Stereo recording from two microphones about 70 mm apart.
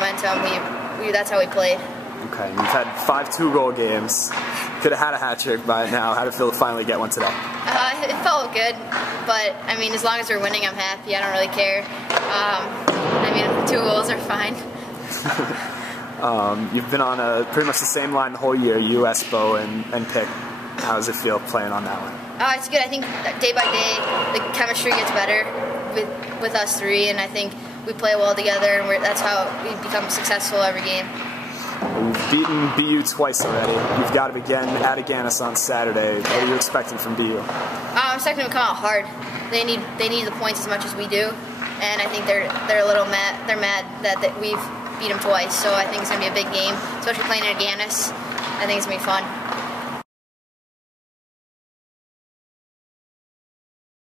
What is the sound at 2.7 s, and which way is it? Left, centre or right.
A man's voice, left.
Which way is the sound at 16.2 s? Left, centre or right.
Left.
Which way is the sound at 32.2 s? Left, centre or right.
Left.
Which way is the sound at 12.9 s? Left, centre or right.
Centre.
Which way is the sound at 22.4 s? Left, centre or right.
Centre.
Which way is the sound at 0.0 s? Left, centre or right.
Centre.